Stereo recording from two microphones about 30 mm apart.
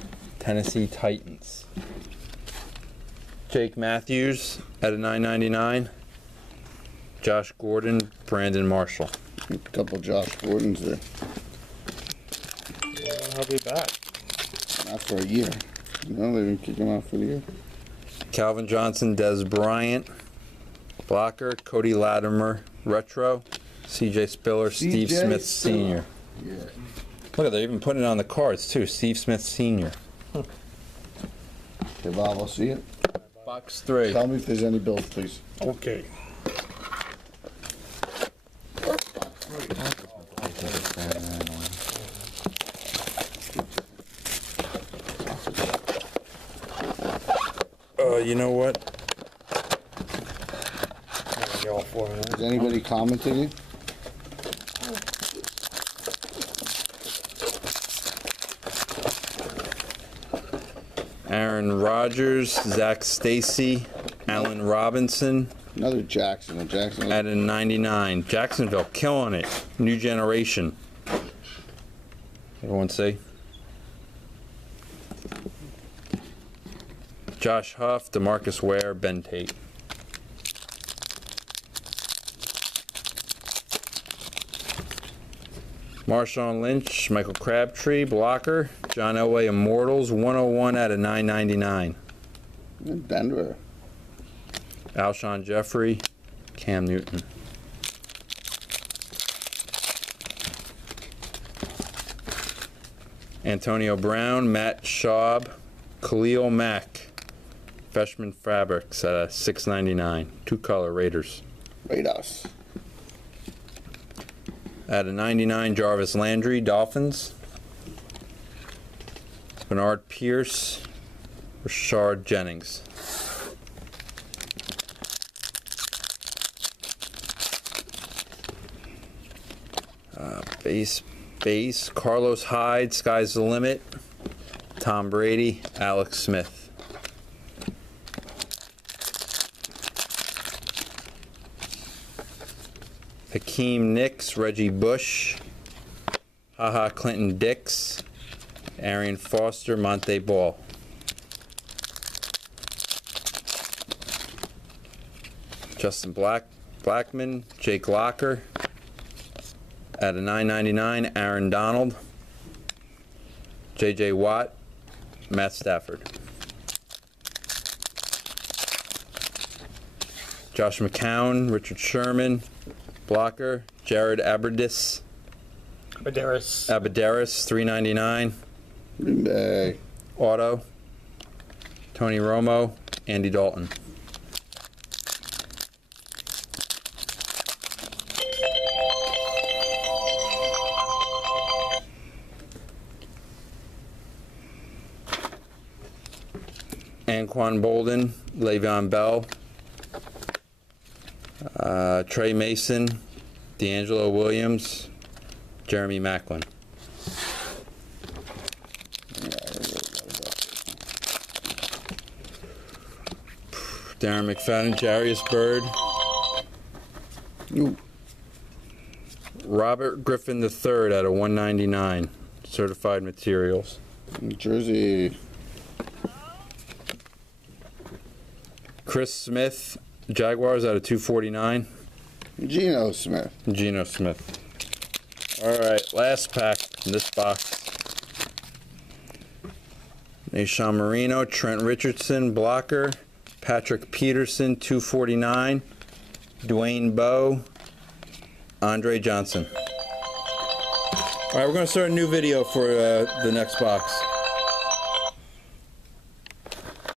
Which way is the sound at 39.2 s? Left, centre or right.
Centre.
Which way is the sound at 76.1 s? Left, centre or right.
Centre.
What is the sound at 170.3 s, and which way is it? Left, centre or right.
Speech, centre.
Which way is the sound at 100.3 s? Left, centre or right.
Centre.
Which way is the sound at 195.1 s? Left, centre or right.
Right.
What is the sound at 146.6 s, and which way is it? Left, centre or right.
Speech, centre.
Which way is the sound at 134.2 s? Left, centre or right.
Centre.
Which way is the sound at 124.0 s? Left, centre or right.
Centre.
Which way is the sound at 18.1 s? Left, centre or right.
Centre.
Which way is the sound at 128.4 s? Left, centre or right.
Left.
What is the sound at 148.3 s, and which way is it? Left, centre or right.
Typing, centre.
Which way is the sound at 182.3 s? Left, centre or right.
Centre.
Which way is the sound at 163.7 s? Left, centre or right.
Centre.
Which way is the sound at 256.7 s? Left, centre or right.
Right.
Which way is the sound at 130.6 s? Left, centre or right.
Centre.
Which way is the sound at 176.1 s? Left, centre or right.
Centre.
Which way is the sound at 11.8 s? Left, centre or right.
Centre.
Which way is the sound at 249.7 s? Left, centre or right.
Right.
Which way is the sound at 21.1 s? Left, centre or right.
Centre.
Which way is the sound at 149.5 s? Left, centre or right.
Centre.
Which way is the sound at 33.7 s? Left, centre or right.
Centre.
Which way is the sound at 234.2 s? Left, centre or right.
Centre.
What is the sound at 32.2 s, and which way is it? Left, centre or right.
Speech, centre.